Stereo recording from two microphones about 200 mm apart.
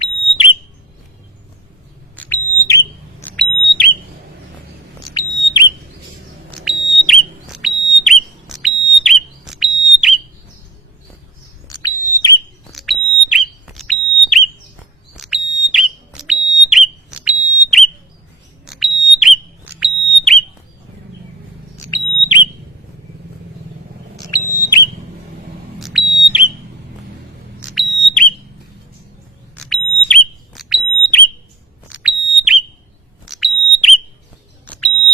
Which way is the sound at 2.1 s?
10° left (ahead or behind).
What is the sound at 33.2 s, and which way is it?
Whistle, centre (ahead or behind).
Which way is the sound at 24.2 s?
45° right (ahead or behind).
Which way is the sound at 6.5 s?
Centre (ahead or behind).